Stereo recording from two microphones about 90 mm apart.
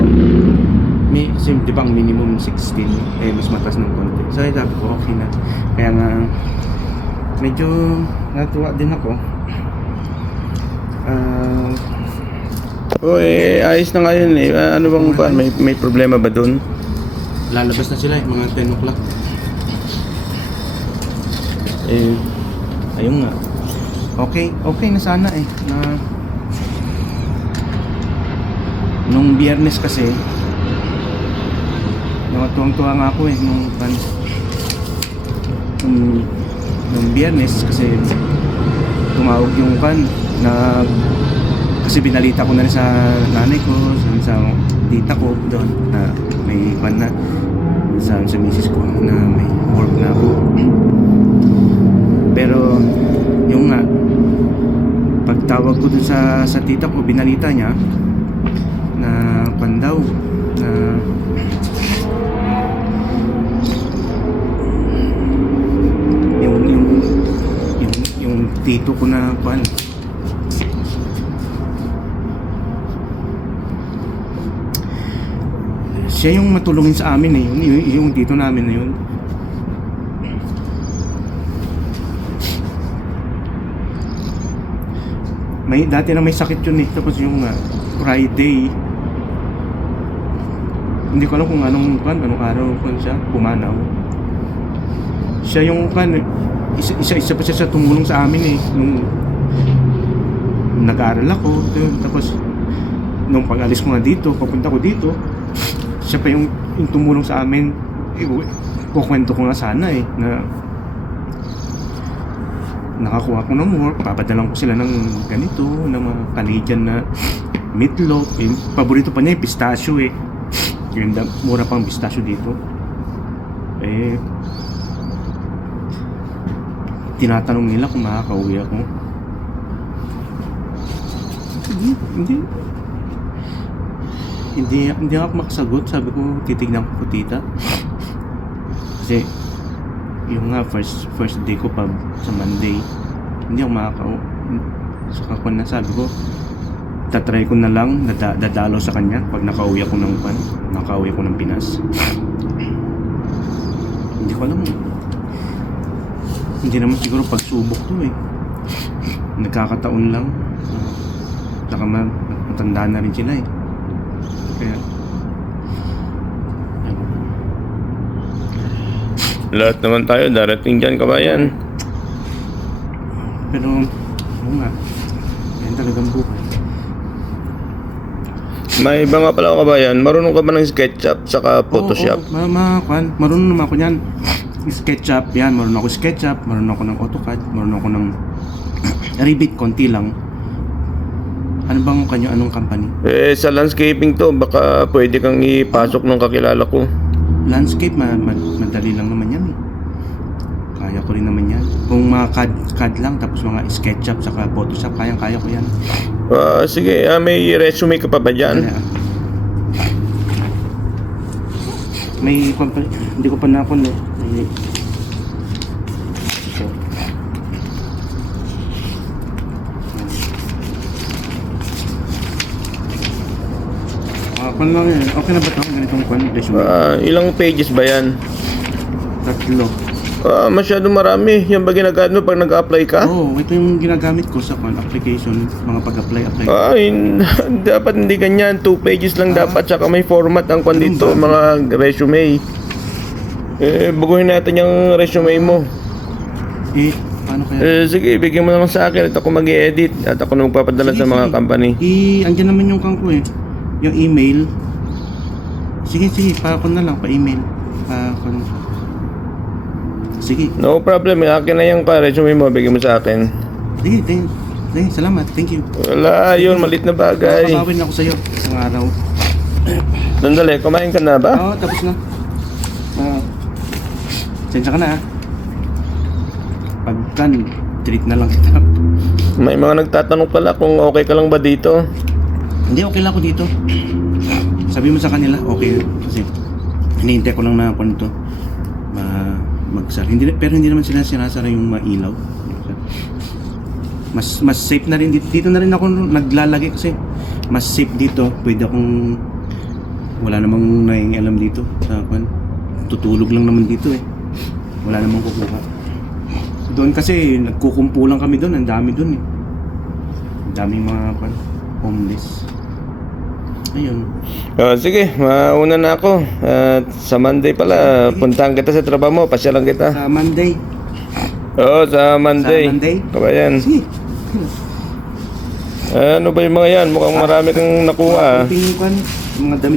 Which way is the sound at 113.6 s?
35° left (ahead or behind).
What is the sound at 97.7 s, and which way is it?
Speech, 55° left (ahead or behind).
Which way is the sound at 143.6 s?
40° left (ahead or behind).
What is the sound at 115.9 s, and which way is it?
Speech, 35° left (ahead or behind).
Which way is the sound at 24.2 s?
30° left (ahead or behind).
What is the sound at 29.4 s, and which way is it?
Speech, 30° left (ahead or behind).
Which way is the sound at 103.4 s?
35° left (ahead or behind).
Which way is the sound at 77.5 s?
50° left (ahead or behind).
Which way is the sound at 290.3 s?
35° left (ahead or behind).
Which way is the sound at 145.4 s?
40° left (ahead or behind).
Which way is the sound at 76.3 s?
40° left (ahead or behind).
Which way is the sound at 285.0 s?
35° left (ahead or behind).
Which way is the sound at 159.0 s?
35° left (ahead or behind).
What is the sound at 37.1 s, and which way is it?
Speech, 35° left (ahead or behind).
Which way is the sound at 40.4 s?
40° left (ahead or behind).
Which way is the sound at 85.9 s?
35° left (ahead or behind).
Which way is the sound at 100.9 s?
30° left (ahead or behind).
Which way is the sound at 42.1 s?
35° left (ahead or behind).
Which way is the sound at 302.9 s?
80° left.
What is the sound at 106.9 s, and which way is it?
Speech, 40° left (ahead or behind).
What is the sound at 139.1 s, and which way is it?
Speech, 35° left (ahead or behind).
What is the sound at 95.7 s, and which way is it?
Speech, 45° left (ahead or behind).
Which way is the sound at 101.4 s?
70° left (ahead or behind).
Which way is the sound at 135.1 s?
40° left (ahead or behind).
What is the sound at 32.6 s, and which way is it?
Speech, 25° left (ahead or behind).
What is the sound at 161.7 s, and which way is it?
Speech, 35° left (ahead or behind).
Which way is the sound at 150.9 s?
40° left (ahead or behind).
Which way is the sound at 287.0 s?
40° left (ahead or behind).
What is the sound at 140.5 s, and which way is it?
Speech, 40° left (ahead or behind).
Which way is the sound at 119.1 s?
35° left (ahead or behind).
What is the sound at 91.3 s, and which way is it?
Speech, 60° left (ahead or behind).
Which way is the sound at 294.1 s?
35° left (ahead or behind).